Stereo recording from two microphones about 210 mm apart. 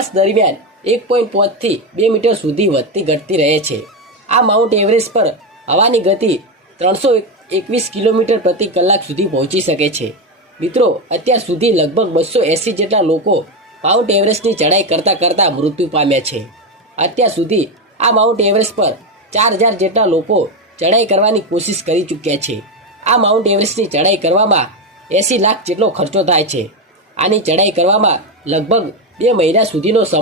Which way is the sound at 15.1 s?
30° right (ahead or behind).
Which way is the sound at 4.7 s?
30° right (ahead or behind).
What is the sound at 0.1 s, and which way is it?
Speech, 30° right (ahead or behind).